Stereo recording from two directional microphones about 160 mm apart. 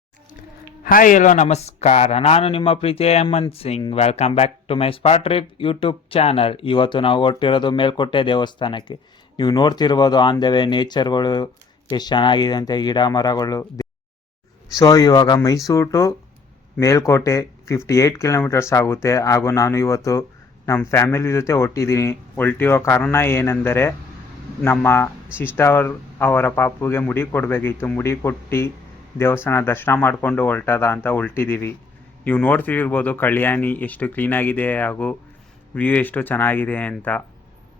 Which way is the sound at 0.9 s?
60° left (ahead or behind).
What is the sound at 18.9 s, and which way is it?
Speech, 20° left (ahead or behind).